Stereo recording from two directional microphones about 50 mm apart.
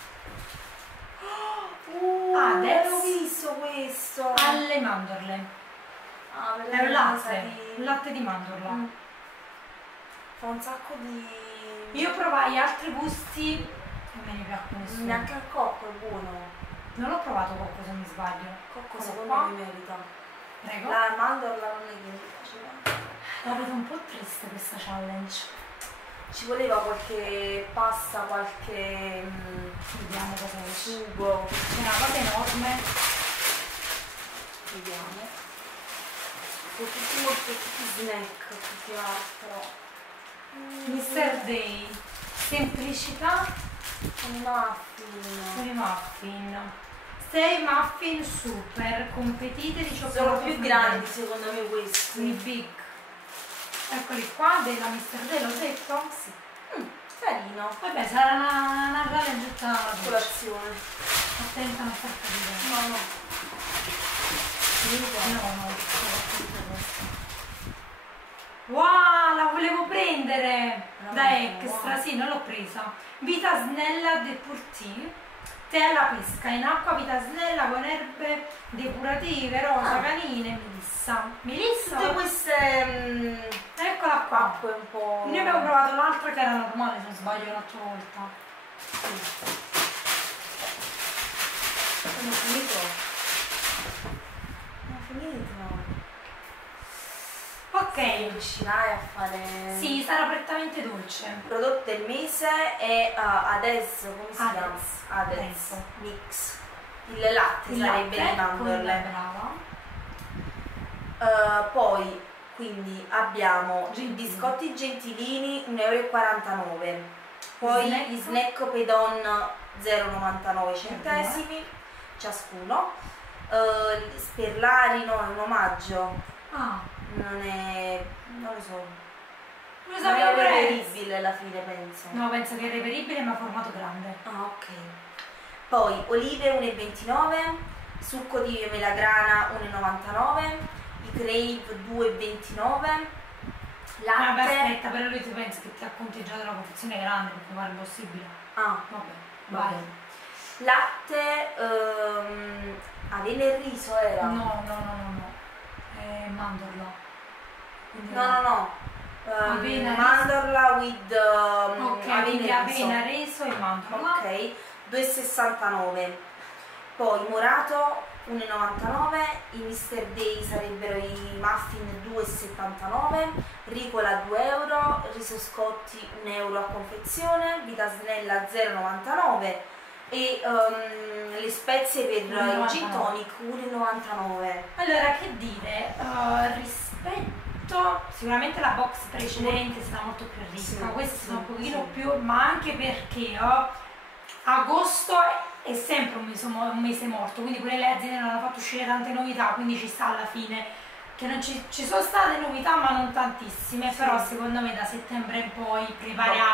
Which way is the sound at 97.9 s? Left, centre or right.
Centre.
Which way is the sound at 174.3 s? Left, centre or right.
Centre.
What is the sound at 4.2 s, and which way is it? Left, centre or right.
Hands, centre.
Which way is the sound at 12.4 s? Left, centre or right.
Centre.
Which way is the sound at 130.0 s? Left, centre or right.
Centre.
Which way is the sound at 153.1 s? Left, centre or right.
Centre.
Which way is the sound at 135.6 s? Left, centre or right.
Centre.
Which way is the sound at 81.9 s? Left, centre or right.
Centre.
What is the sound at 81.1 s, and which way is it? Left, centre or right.
A woman's voice, right.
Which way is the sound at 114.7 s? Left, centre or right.
Centre.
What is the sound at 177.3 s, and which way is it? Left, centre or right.
A woman's voice, centre.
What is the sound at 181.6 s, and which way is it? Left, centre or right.
A woman's voice, centre.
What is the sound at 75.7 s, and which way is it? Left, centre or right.
A woman's voice, centre.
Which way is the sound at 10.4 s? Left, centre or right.
Centre.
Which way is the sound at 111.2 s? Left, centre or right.
Centre.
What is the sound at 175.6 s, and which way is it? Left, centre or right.
Speech, centre.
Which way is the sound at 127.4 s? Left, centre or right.
Centre.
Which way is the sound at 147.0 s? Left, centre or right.
Centre.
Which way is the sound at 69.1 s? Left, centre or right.
Centre.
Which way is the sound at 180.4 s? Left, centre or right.
Left.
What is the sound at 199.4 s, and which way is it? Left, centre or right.
A woman's voice, centre.